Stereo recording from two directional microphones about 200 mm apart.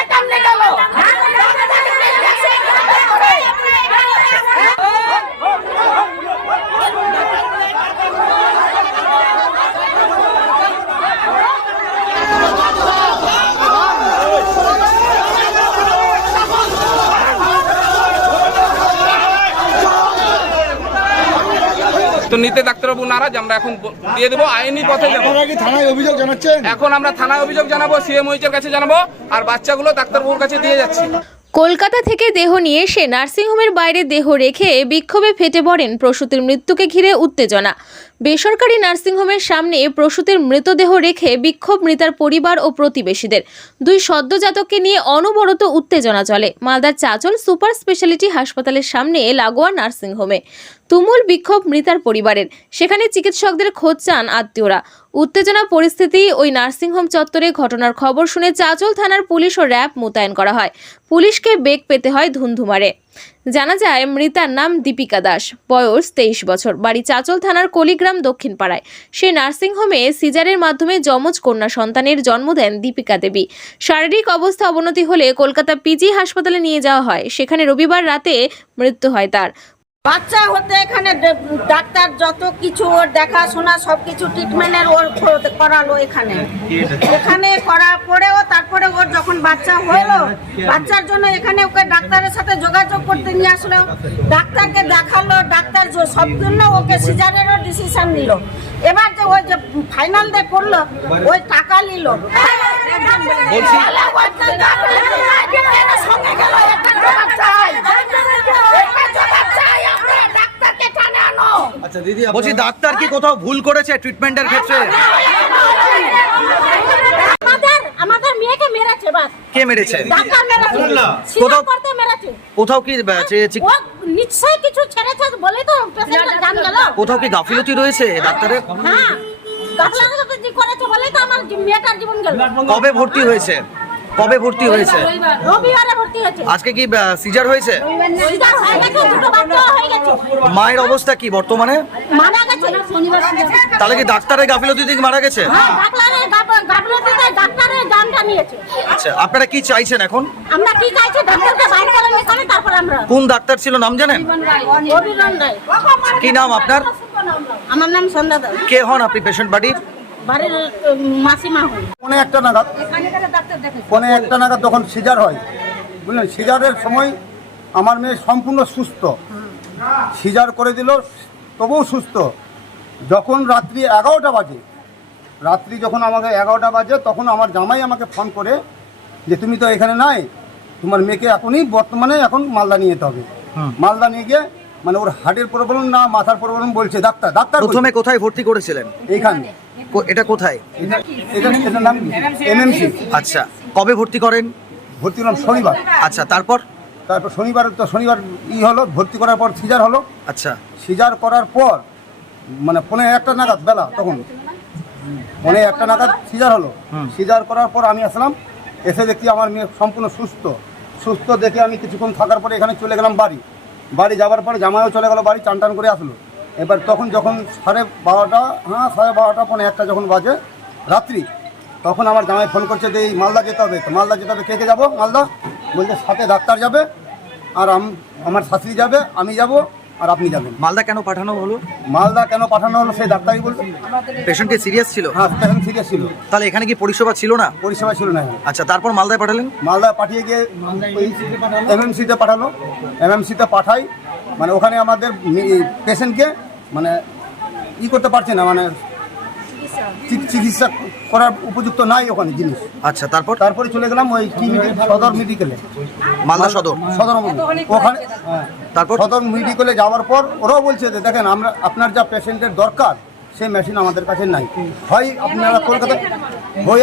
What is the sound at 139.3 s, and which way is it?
Speech, 25° left (ahead or behind).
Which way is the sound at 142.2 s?
30° left (ahead or behind).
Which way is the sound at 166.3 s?
30° left (ahead or behind).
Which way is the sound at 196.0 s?
10° left (ahead or behind).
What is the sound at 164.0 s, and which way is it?
A woman's voice, 25° left (ahead or behind).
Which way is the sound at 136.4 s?
5° left (ahead or behind).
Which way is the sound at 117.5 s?
25° left (ahead or behind).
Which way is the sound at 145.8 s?
25° left (ahead or behind).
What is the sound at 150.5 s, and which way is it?
Speech, 25° left (ahead or behind).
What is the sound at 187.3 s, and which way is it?
Speech, 10° left (ahead or behind).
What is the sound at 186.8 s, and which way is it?
Speech, 25° left (ahead or behind).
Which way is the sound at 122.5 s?
5° left (ahead or behind).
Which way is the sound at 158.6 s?
10° left (ahead or behind).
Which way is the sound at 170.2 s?
30° left (ahead or behind).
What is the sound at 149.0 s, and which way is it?
Speech, 5° left (ahead or behind).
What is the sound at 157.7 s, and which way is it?
A woman's voice, 25° left (ahead or behind).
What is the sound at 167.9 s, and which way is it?
A woman's voice, 30° left (ahead or behind).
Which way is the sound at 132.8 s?
10° left (ahead or behind).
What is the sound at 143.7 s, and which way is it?
Speech, 10° left (ahead or behind).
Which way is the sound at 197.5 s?
25° left (ahead or behind).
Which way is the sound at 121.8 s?
30° left (ahead or behind).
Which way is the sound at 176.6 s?
20° left (ahead or behind).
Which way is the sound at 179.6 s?
30° left (ahead or behind).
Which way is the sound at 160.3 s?
25° left (ahead or behind).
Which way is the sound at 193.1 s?
10° left (ahead or behind).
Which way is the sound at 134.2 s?
10° left (ahead or behind).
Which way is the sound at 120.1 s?
25° left (ahead or behind).